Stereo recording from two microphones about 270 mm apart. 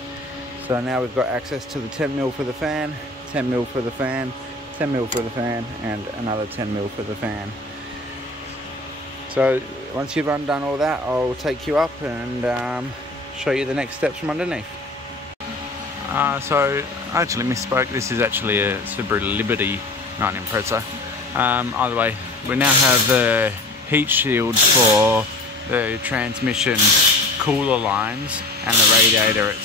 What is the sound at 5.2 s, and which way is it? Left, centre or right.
Speech, right.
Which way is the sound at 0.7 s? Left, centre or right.
Centre.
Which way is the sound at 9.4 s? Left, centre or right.
Centre.